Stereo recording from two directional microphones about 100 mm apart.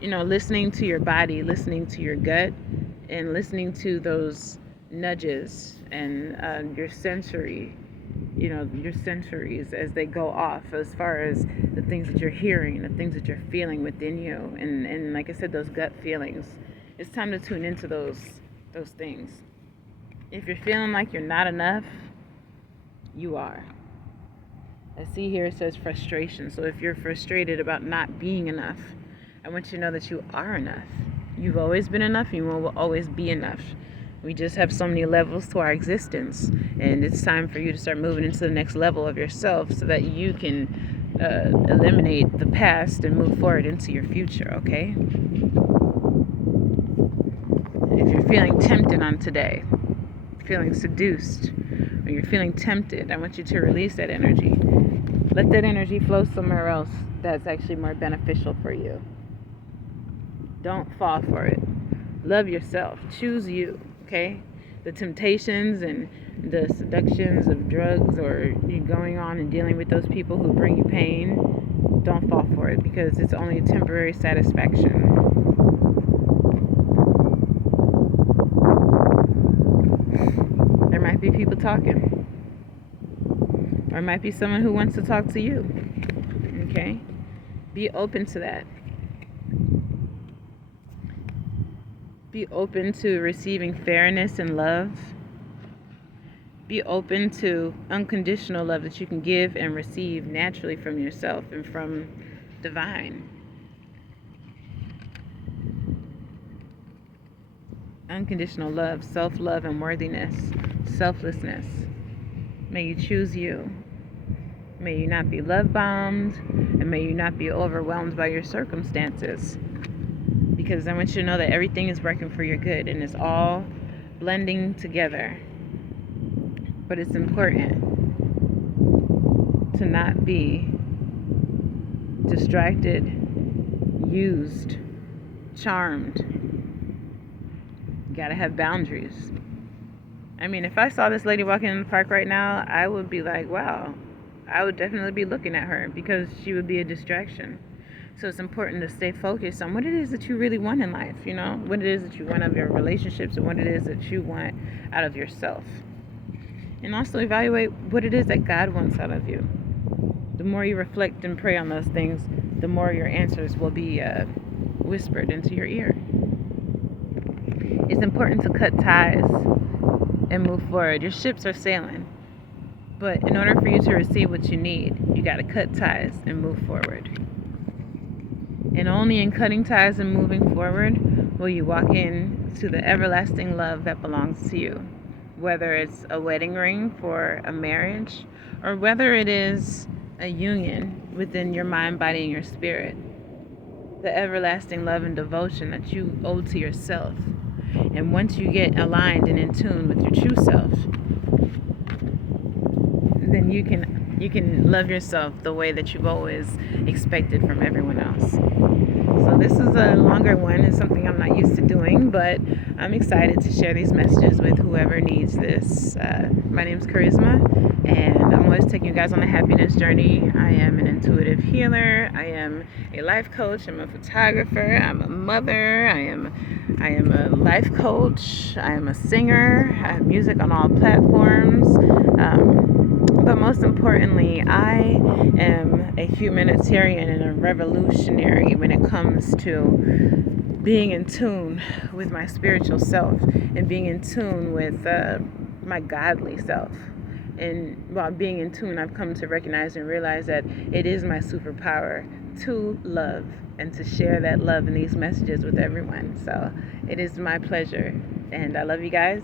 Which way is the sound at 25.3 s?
70° right (ahead or behind).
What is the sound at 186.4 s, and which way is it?
Speech, 80° right.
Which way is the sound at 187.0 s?
45° right (ahead or behind).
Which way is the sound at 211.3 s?
20° right (ahead or behind).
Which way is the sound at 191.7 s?
5° right (ahead or behind).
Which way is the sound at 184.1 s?
65° right (ahead or behind).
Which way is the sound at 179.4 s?
40° right (ahead or behind).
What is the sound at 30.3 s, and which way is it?
Speech, 20° right (ahead or behind).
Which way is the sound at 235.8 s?
20° right (ahead or behind).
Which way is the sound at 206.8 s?
5° right (ahead or behind).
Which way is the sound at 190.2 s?
35° right (ahead or behind).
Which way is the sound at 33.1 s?
5° right (ahead or behind).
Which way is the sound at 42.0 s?
15° right (ahead or behind).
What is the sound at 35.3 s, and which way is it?
Speech, 20° right (ahead or behind).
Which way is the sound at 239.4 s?
15° right (ahead or behind).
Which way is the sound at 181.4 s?
40° right (ahead or behind).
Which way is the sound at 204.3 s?
15° right (ahead or behind).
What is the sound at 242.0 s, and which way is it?
Speech, 25° right (ahead or behind).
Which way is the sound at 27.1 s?
45° right (ahead or behind).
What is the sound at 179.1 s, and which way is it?
Speech, 20° right (ahead or behind).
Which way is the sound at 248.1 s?
35° right (ahead or behind).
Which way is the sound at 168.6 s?
35° right (ahead or behind).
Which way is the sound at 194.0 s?
20° right (ahead or behind).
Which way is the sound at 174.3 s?
15° right (ahead or behind).